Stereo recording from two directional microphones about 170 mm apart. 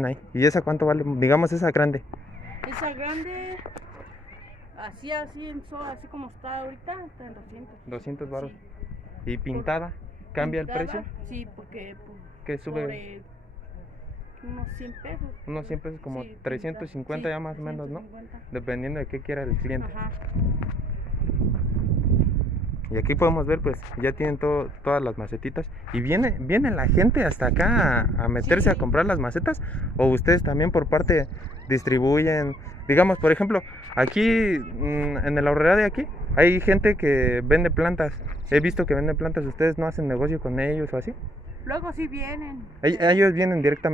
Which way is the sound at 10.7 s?
50° right (ahead or behind).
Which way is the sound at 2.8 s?
45° right (ahead or behind).